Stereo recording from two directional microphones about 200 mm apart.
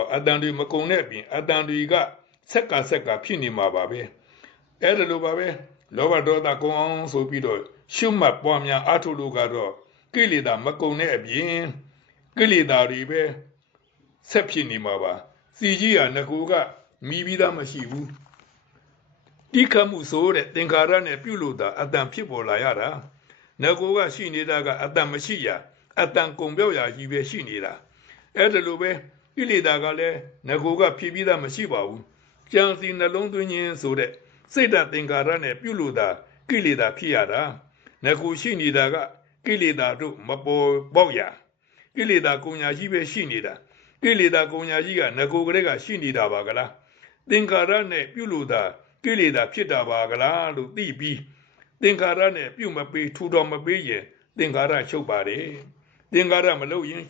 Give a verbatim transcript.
Adandu Maconebi, Adanduiga, Seka Seka, Pinima Babe, Edalubabe, Lovadoda go on so bido, Shuma Bomia Atulugado, Gilida Maconebi, Gilida Ribe, Sepinimaba, Sigia Nakuga, Mibida Mashivu. Dikamu so that Tenkarane Puluda, Adam people Layara, Nagoga Shinidaga, Adam Mashia, Adam Combelia, Hibe Shinida. Edelube, Ilidagale, Nagoga Pibida Mashiba, Jansin the Londonian so that, say that Tenkarane Puluda, Gilida Piada, Nagu Shinidaga, Gilida do Mapo Boya, Gilida Kunya Hibe Shinida, Gilida Kunya Giga, Nagogrega Shinida Bagala, Tenkarane Puluda. Gilida Pita Bagala, D B. Dinkarane, Puma P, two Doma Bay, Dinkara Chobari, Dingara Maloyan,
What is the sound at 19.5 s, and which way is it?
A man's voice, 20° left (ahead or behind).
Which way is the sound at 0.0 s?
25° left (ahead or behind).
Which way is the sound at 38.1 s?
20° left (ahead or behind).